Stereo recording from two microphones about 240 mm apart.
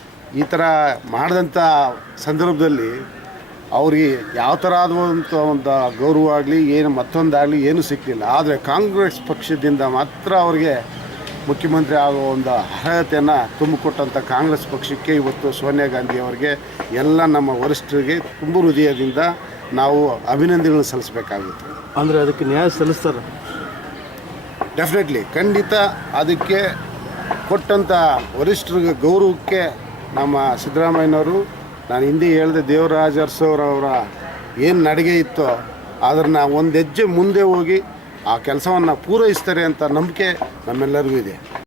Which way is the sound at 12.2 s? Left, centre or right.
Centre.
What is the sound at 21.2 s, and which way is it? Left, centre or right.
Speech, centre.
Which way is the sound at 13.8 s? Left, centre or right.
Centre.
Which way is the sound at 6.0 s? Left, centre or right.
Centre.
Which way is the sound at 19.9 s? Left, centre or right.
Centre.